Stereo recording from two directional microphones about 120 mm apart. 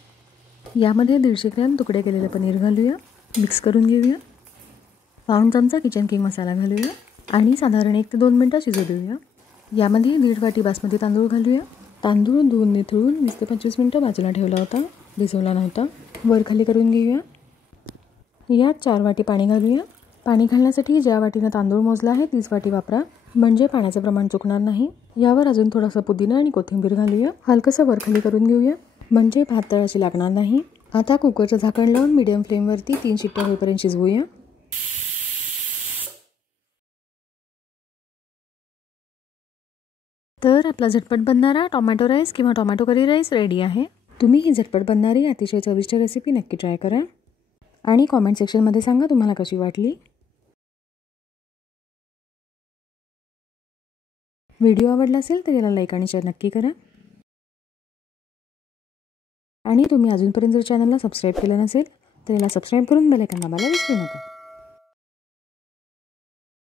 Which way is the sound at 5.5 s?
45° left (ahead or behind).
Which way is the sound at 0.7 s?
45° left (ahead or behind).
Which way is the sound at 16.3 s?
35° left (ahead or behind).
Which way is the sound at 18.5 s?
40° left (ahead or behind).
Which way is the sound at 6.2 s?
40° left (ahead or behind).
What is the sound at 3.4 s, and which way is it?
Speech, 50° left (ahead or behind).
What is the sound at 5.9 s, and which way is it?
Speech, 30° left (ahead or behind).